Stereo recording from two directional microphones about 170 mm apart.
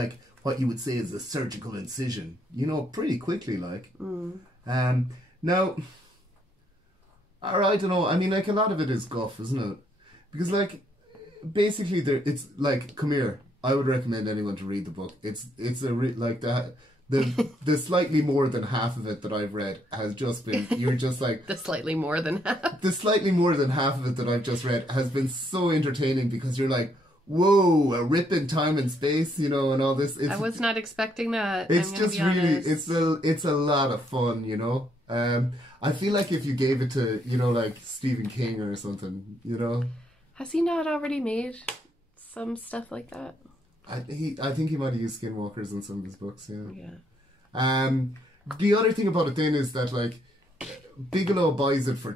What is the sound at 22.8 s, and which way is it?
Speech, 30° right (ahead or behind).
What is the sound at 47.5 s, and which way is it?
Speech, 25° right (ahead or behind).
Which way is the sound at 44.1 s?
25° right (ahead or behind).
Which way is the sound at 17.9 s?
30° right (ahead or behind).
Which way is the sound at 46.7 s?
Centre (ahead or behind).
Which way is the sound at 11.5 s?
30° right (ahead or behind).